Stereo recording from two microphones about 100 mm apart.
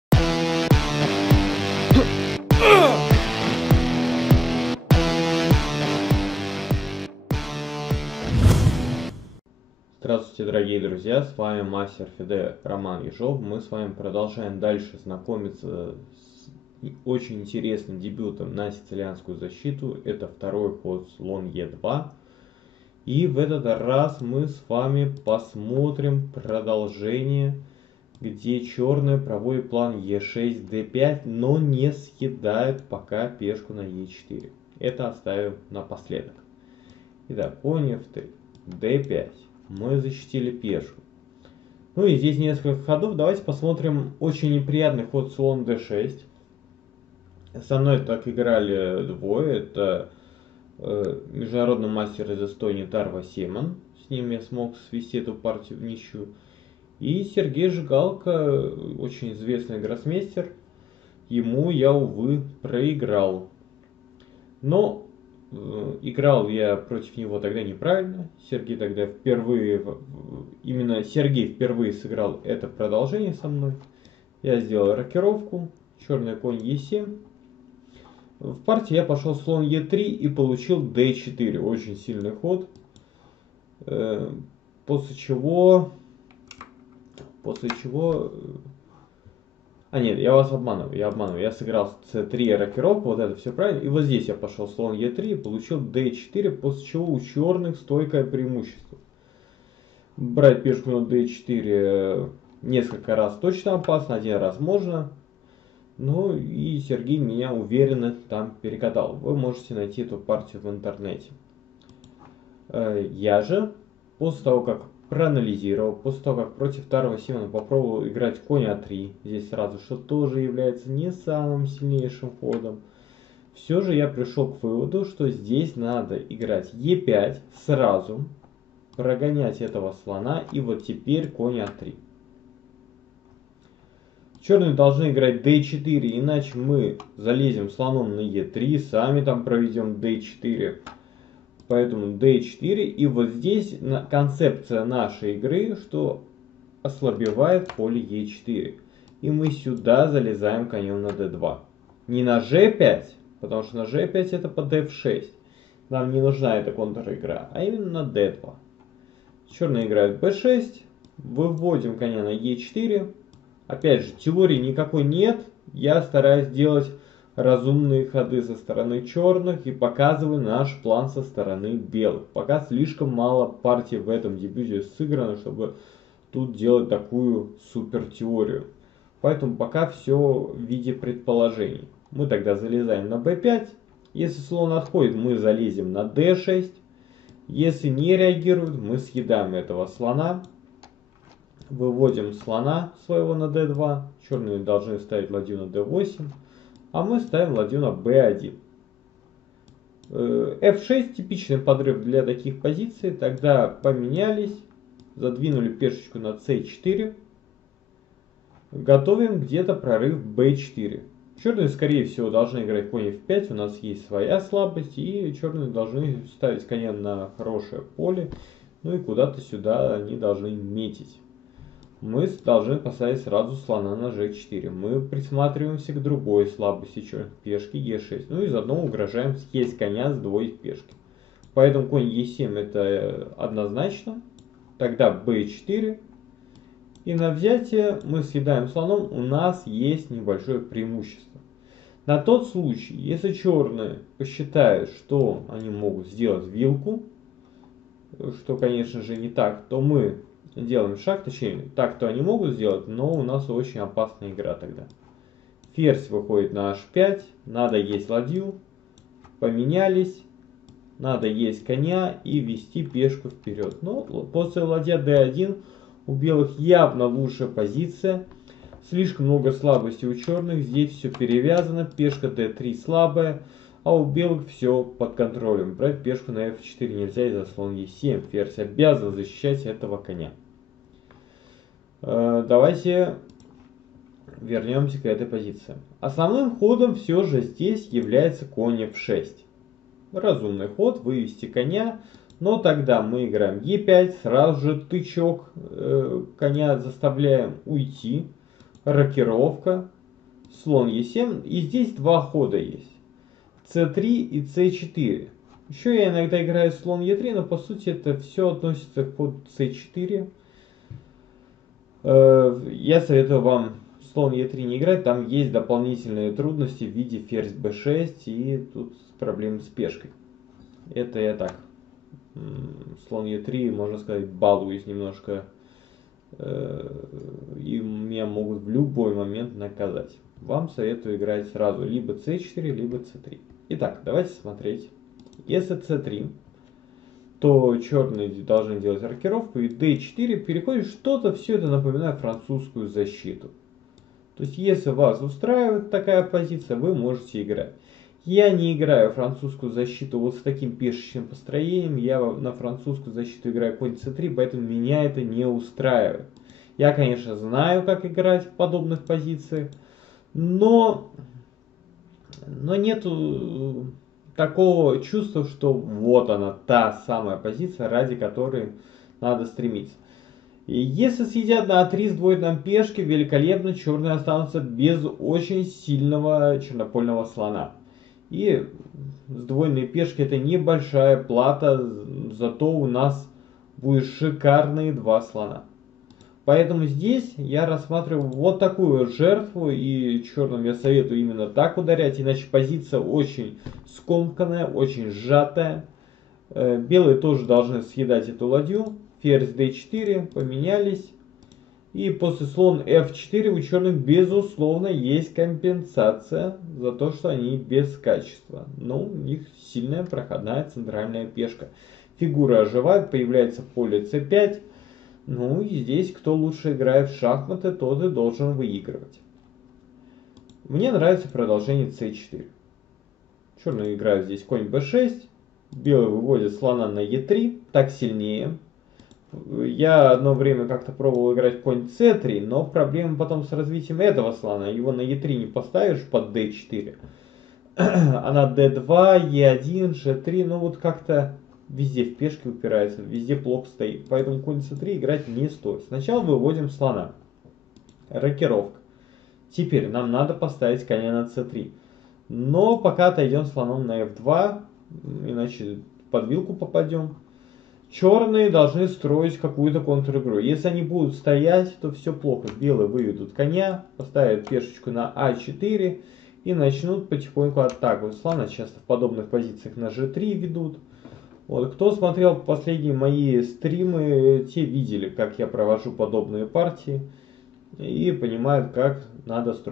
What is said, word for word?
Здравствуйте, дорогие друзья, с вами мастер Фиде Роман Ежов. Мы с вами продолжаем дальше знакомиться с очень интересным дебютом на сицилианскую защиту. Это второй ход слон е два. И в этот раз мы с вами посмотрим продолжение, где черные проводит план е шесть дэ пять, но не съедает пока пешку на е четыре. Это оставим напоследок. Итак, конь эф три, дэ пять. Мы защитили пешку. Ну и здесь несколько ходов. Давайте посмотрим очень неприятный ход слон дэ шесть. Со мной так играли двое. Это э, международный мастер из Эстонии Тарво Симон. С ним я смог свести эту партию в ничью. И Сергей Жигалко, очень известный гроссмейстер. Ему я, увы, проиграл. Но играл я против него тогда неправильно. Сергей тогда впервые, именно Сергей впервые сыграл это продолжение со мной. Я сделал рокировку, черный конь е семь. В партии я пошел слон е три и получил дэ четыре. Очень сильный ход. После чего... После чего... А нет, я вас обманываю, я обманываю. Я сыграл цэ три рокировку, вот это все правильно. И вот здесь я пошел слон е три и получил дэ четыре, после чего у черных стойкое преимущество. Брать пешку на дэ четыре несколько раз точно опасно, один раз можно. Ну и Сергей меня уверенно там перекатал. Вы можете найти эту партию в интернете. Я же, после того как проанализировал, после того, как против Тарво Симона попробовал играть конь а три, здесь сразу, что тоже является не самым сильнейшим ходом, все же я пришел к выводу, что здесь надо играть е пять сразу, прогонять этого слона, и вот теперь конь а три. Черные должны играть дэ четыре, иначе мы залезем слоном на е три, сами там проведем дэ четыре. Поэтому дэ четыре, и вот здесь концепция нашей игры, что ослабевает поле е четыре. И мы сюда залезаем конем на дэ два. Не на жэ пять, потому что на жэ пять это под эф шесть. Нам не нужна эта контр-игра, а именно на дэ два. Черные играют бэ шесть, выводим коня на е четыре. Опять же, теории никакой нет, я стараюсь делать разумные ходы со стороны черных и показываю наш план со стороны белых. Пока слишком мало партий в этом дебюте сыграно, чтобы тут делать такую супер теорию. Поэтому пока все в виде предположений. Мы тогда залезаем на бэ пять. Если слон отходит, мы залезем на дэ шесть. Если не реагирует, мы съедаем этого слона. Выводим слона своего на дэ два. Черные должны ставить ладью на дэ восемь. А мы ставим ладью на бэ один. эф шесть типичный подрыв для таких позиций. Тогда поменялись. Задвинули пешечку на цэ четыре. Готовим где-то прорыв бэ четыре. Черные, скорее всего, должны играть конь эф пять. У нас есть своя слабость. И черные должны ставить коня на хорошее поле. Ну и куда-то сюда они должны метить. Мы должны поставить сразу слона на жэ четыре. Мы присматриваемся к другой слабости черных, пешки е шесть. Ну и заодно угрожаем съесть коня, сдвоить пешки. Поэтому конь е семь это однозначно. Тогда бэ четыре. И на взятие мы съедаем слоном. У нас есть небольшое преимущество. На тот случай, если черные посчитают, что они могут сделать вилку, что, конечно же, не так, то мы делаем шаг, точнее, так-то они могут сделать, но у нас очень опасная игра тогда. Ферзь выходит на аш пять, надо есть ладью, поменялись. Надо есть коня и вести пешку вперед. Но после ладья дэ один у белых явно лучшая позиция. Слишком много слабости у черных. Здесь все перевязано. Пешка дэ три слабая. А у белых все под контролем. Брать пешку на эф четыре нельзя из-за слон е семь. Ферзь обязан защищать этого коня. Э, давайте вернемся к этой позиции. Основным ходом все же здесь является конь эф шесть. Разумный ход. Вывести коня. Но тогда мы играем е пять. Сразу же тычок э, коня заставляем уйти. Рокировка. Слон е семь. И здесь два хода есть. цэ три и цэ четыре. Еще я иногда играю слон е три, но по сути это все относится к ходу цэ четыре. Я советую вам слон е три не играть, там есть дополнительные трудности в виде ферзь бэ шесть и тут проблемы с пешкой. Это я так. Слон е три, можно сказать, балуюсь немножко. И меня могут в любой момент наказать. Вам советую играть сразу либо цэ четыре, либо цэ три. Итак, давайте смотреть. Если цэ три, то черные должны делать рокировку, и дэ четыре переходит что-то, все это напоминает французскую защиту. То есть, если вас устраивает такая позиция, вы можете играть. Я не играю французскую защиту вот с таким пешечным построением. Я на французскую защиту играю конь цэ три, поэтому меня это не устраивает. Я, конечно, знаю, как играть в подобных позициях, но, но нету такого чувства, что вот она, та самая позиция, ради которой надо стремиться. И если съедят на а три, сдвоят нам пешки, великолепно, черные останутся без очень сильного чернопольного слона. И сдвоенные пешки — это небольшая плата, зато у нас будет шикарные два слона. Поэтому здесь я рассматриваю вот такую жертву, и черным я советую именно так ударять, иначе позиция очень скомканная, очень сжатая. Белые тоже должны съедать эту ладью. Ферзь дэ четыре, поменялись. И после слон эф четыре у черных безусловно есть компенсация за то, что они без качества. Но у них сильная проходная центральная пешка. Фигура оживает, появляется поле цэ пять. Ну и здесь кто лучше играет в шахматы, тот и должен выигрывать. Мне нравится продолжение цэ четыре. Черные играют здесь конь бэ шесть. Белые выводят слона на е три. Так сильнее. Я одно время как-то пробовал играть конь цэ три, но проблема потом с развитием этого слона. Его на е три не поставишь под дэ четыре. А на дэ два, е один, жэ три, ну вот как-то везде в пешке упирается, везде плохо стоит. Поэтому конь цэ три играть не стоит. Сначала выводим слона. Рокировка. Теперь нам надо поставить коня на цэ три. Но пока отойдем слоном на эф два, иначе под вилку попадем. Черные должны строить какую-то контр-игру. Если они будут стоять, то все плохо. Белые выведут коня, поставят пешечку на а четыре и начнут потихоньку атаку. Слона часто в подобных позициях на жэ три ведут. Вот. Кто смотрел последние мои стримы, те видели, как я провожу подобные партии и понимают, как надо строить.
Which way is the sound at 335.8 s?
65° right (ahead or behind).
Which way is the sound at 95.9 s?
60° right (ahead or behind).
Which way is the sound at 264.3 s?
60° right (ahead or behind).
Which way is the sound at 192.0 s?
55° right (ahead or behind).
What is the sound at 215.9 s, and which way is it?
Speech, 60° right (ahead or behind).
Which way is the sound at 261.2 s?
55° right (ahead or behind).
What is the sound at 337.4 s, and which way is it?
Speech, 65° right (ahead or behind).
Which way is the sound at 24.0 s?
55° right (ahead or behind).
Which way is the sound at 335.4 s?
60° right (ahead or behind).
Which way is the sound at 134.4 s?
55° right (ahead or behind).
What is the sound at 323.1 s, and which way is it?
Speech, 60° right (ahead or behind).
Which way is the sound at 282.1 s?
50° right (ahead or behind).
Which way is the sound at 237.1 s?
60° right (ahead or behind).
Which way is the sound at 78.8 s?
60° right (ahead or behind).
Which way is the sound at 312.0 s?
55° right (ahead or behind).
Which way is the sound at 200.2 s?
60° right (ahead or behind).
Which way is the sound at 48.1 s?
55° right (ahead or behind).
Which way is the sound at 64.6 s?
55° right (ahead or behind).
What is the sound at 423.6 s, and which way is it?
Speech, 45° right (ahead or behind).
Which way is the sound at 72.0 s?
55° right (ahead or behind).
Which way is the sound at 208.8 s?
60° right (ahead or behind).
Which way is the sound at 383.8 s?
60° right (ahead or behind).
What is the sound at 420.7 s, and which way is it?
Speech, 55° right (ahead or behind).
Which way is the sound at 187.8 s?
60° right (ahead or behind).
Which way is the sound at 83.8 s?
55° right (ahead or behind).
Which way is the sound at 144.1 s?
55° right (ahead or behind).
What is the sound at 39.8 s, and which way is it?
Speech, 55° right (ahead or behind).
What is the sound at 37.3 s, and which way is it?
Speech, 60° right (ahead or behind).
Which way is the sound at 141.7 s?
60° right (ahead or behind).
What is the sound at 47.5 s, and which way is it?
Speech, 55° right (ahead or behind).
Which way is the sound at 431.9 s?
55° right (ahead or behind).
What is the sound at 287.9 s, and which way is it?
Speech, 55° right (ahead or behind).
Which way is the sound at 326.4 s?
60° right (ahead or behind).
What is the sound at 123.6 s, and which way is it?
Speech, 55° right (ahead or behind).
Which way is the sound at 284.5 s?
60° right (ahead or behind).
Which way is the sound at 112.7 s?
60° right (ahead or behind).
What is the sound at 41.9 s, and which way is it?
Speech, 60° right (ahead or behind).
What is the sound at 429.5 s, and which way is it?
Speech, 50° right (ahead or behind).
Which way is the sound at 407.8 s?
50° right (ahead or behind).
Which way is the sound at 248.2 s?
60° right (ahead or behind).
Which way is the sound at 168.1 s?
60° right (ahead or behind).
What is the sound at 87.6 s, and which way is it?
Speech, 55° right (ahead or behind).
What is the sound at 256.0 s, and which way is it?
Speech, 65° right (ahead or behind).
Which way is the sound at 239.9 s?
60° right (ahead or behind).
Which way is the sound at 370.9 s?
55° right (ahead or behind).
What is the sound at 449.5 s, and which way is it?
Speech, 55° right (ahead or behind).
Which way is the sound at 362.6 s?
65° right (ahead or behind).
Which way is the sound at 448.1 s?
65° right (ahead or behind).